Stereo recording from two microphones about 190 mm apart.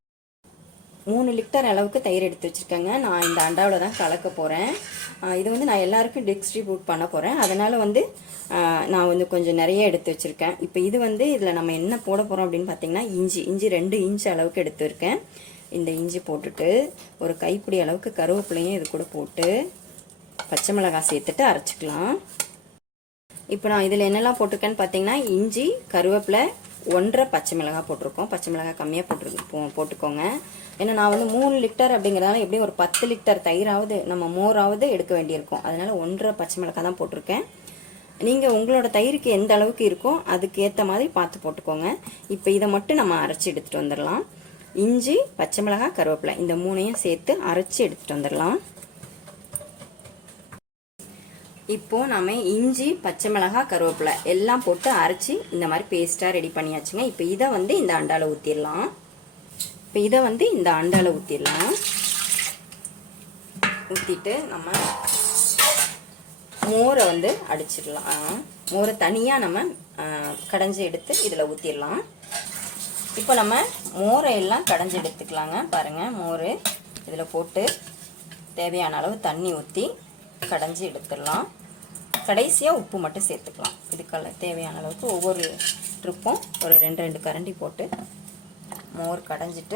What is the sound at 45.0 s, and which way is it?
Speech, 50° left (ahead or behind).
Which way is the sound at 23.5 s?
45° left (ahead or behind).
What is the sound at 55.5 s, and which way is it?
Speech, 45° left (ahead or behind).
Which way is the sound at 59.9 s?
45° left (ahead or behind).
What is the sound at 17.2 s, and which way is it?
Speech, 45° left (ahead or behind).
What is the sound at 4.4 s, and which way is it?
Speech, 45° left (ahead or behind).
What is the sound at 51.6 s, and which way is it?
Speech, 55° left (ahead or behind).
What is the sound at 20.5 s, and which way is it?
Speech, 45° left (ahead or behind).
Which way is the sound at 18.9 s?
40° left (ahead or behind).